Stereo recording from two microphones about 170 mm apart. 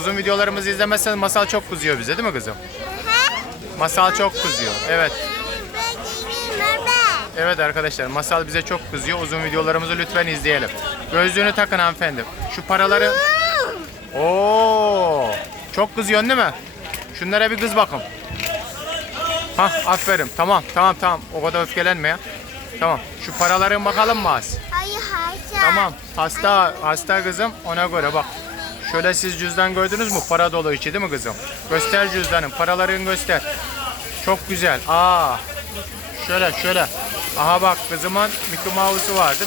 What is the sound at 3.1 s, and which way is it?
Children playing, 20° right (ahead or behind).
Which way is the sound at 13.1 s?
20° right (ahead or behind).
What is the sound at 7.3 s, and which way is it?
Speech, 5° left (ahead or behind).